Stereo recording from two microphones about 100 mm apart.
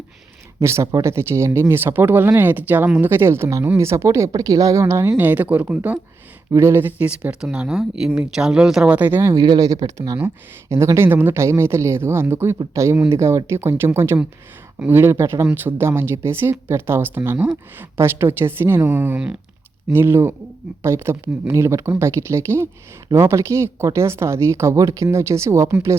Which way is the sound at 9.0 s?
20° right (ahead or behind).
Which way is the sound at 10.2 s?
30° right (ahead or behind).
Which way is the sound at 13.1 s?
25° right (ahead or behind).